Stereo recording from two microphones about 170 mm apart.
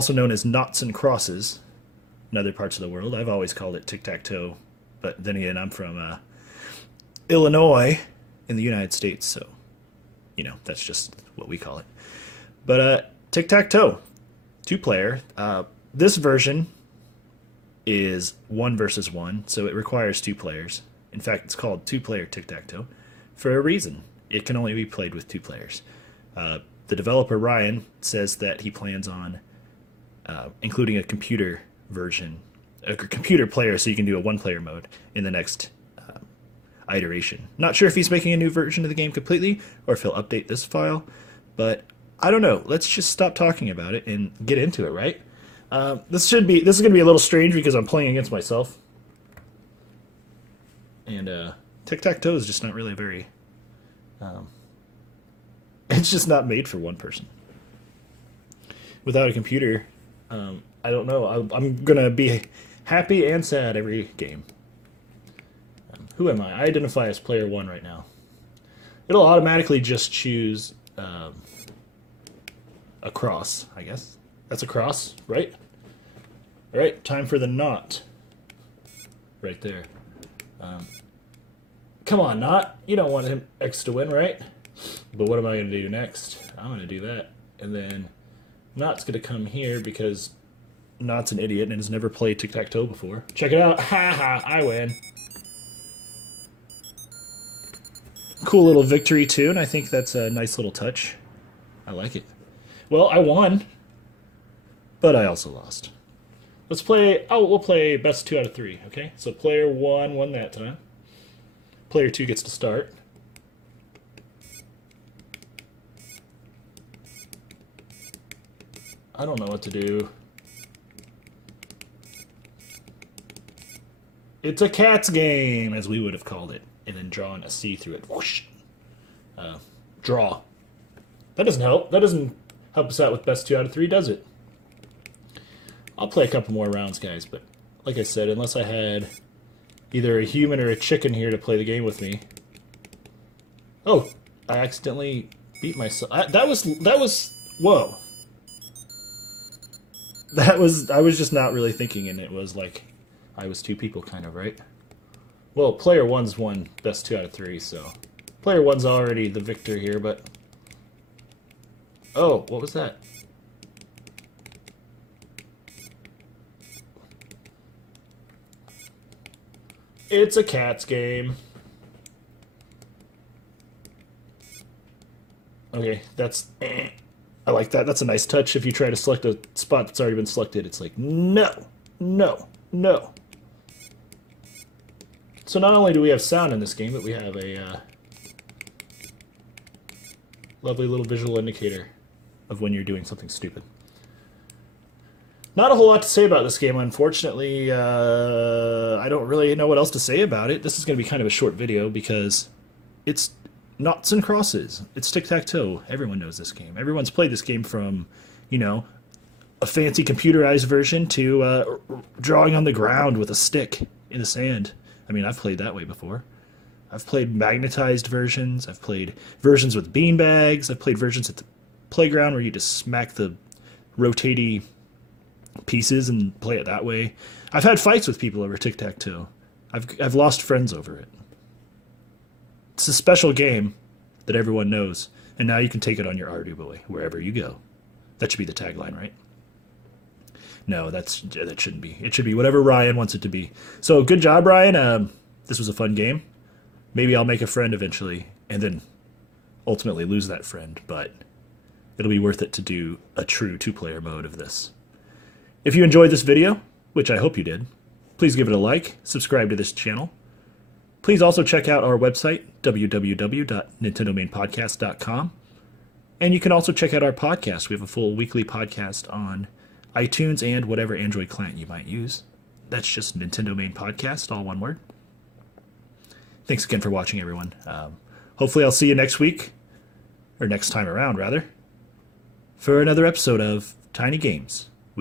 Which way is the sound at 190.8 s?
25° left (ahead or behind).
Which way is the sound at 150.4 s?
15° left (ahead or behind).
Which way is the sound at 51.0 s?
25° left (ahead or behind).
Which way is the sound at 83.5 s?
30° left (ahead or behind).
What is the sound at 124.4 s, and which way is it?
Speech, 25° left (ahead or behind).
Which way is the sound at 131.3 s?
35° left (ahead or behind).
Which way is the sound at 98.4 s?
25° left (ahead or behind).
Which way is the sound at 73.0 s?
20° left (ahead or behind).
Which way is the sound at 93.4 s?
35° left (ahead or behind).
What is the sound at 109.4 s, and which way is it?
Speech, 45° left (ahead or behind).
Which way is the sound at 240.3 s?
20° left (ahead or behind).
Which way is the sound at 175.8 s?
25° left (ahead or behind).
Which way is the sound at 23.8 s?
15° left (ahead or behind).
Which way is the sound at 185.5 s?
25° left (ahead or behind).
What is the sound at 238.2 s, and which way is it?
Speech, 20° left (ahead or behind).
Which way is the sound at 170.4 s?
25° left (ahead or behind).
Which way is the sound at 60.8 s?
20° left (ahead or behind).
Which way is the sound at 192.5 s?
15° left (ahead or behind).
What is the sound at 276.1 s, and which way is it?
Speech, 15° left (ahead or behind).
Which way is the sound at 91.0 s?
20° left (ahead or behind).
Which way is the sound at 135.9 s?
25° left (ahead or behind).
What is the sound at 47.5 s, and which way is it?
Speech, 15° left (ahead or behind).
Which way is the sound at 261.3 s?
15° left (ahead or behind).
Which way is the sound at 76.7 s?
35° left (ahead or behind).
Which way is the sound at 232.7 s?
20° left (ahead or behind).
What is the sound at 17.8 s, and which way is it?
Speech, 15° left (ahead or behind).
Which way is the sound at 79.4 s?
30° left (ahead or behind).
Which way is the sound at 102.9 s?
35° left (ahead or behind).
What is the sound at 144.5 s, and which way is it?
Speech, 20° left (ahead or behind).